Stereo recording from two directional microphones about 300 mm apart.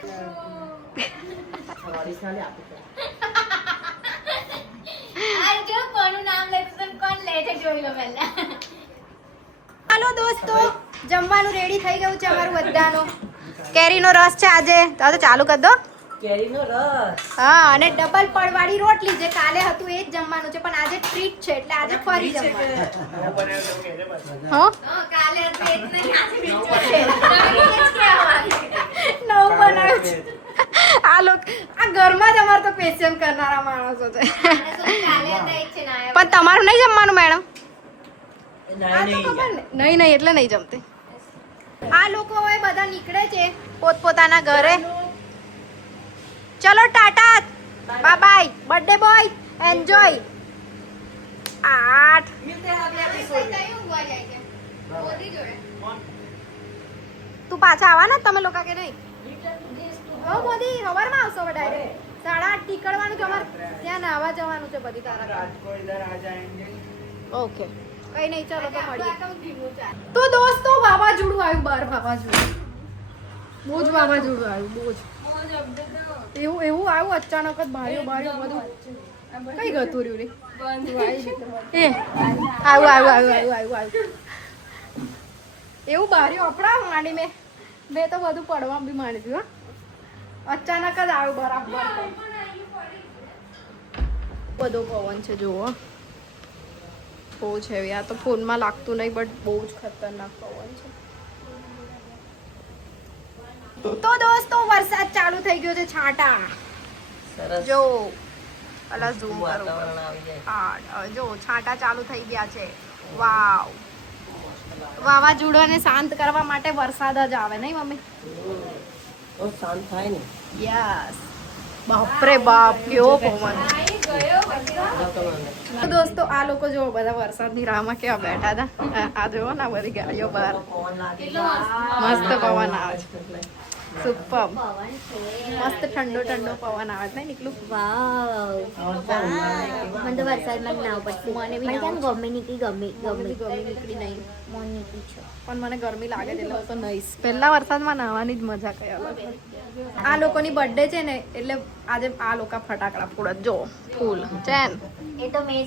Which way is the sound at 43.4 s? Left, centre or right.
Right.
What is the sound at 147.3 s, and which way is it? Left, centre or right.
A woman's voice, centre.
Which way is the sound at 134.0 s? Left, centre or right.
Centre.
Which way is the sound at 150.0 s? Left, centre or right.
Centre.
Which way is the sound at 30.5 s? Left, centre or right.
Right.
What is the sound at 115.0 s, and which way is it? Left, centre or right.
A woman's voice, centre.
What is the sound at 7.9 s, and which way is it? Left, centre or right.
A woman's voice, centre.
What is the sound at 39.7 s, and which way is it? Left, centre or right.
A woman's voice, right.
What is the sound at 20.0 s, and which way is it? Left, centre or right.
A woman's voice, centre.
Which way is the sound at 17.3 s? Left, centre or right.
Centre.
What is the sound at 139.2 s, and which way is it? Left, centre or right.
A woman's voice, centre.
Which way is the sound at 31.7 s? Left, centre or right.
Centre.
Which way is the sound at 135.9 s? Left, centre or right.
Centre.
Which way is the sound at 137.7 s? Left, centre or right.
Centre.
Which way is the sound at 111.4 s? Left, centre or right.
Centre.